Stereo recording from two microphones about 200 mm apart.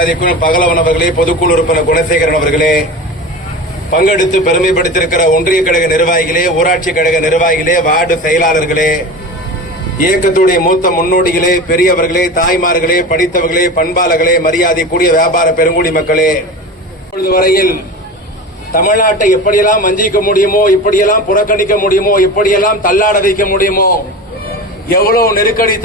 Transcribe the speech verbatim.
பகலவன் அவர்களே, பொதுக்குழு உறுப்பினர் குணசேகரன் அவர்களே, பங்கெடுத்து பெருமைப்படுத்தியிருக்கிற ஒன்றிய கழக நிர்வாகிகளே, ஊராட்சி கழக நிர்வாகிகளே, வார்டு செயலாளர்களே, இயக்கத்துடைய மூத்த முன்னோடிகளே, பெரியவர்களே, தாய்மார்களே, படித்தவர்களே, பண்பாளர்களே, மரியாதைக்குரிய வியாபார பெருங்குடி மக்களே, இப்பொழுது வரையில் தமிழ்நாட்டை எப்படியெல்லாம் வஞ்சிக்க முடியுமோ, இப்படியெல்லாம் புறக்கணிக்க முடியுமோ, இப்படியெல்லாம் தள்ளாட வைக்க முடியுமோ, எவ்வளவு நெருக்கடி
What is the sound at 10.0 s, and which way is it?
A man's voice, 40° left (ahead or behind).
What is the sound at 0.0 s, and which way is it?
A man's voice, 45° left (ahead or behind).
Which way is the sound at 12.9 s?
45° left (ahead or behind).